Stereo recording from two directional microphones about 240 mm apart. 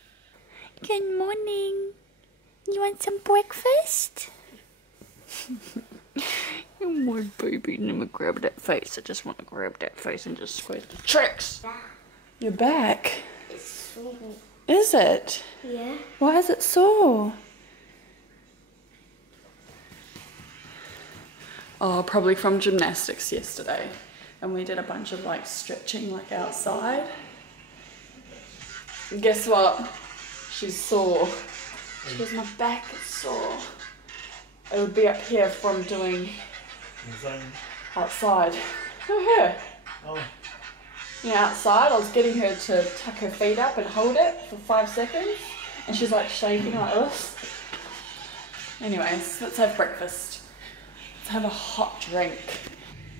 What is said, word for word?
Good morning. You want some breakfast? Oh my baby, let me grab that face. I just want to grab that face and just squeeze the tricks. Your back? It's sore. Is it? Yeah. Why is it sore? Oh, probably from gymnastics yesterday. And we did a bunch of like stretching like outside. And guess what? She's sore. She goes, my back is sore. It would be up here from doing outside. Oh, her. Oh. You know, outside, I was getting her to tuck her feet up and hold it for five seconds. And she's like shaking like this. Anyways, let's have breakfast. Let's have a hot drink.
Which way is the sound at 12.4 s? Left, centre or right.
Centre.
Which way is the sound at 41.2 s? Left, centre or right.
Centre.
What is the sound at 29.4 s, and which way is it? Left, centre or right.
Speech, centre.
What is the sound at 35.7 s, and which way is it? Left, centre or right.
Speech, centre.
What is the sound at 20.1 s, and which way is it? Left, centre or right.
Music, centre.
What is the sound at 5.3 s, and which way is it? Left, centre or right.
A woman's voice, centre.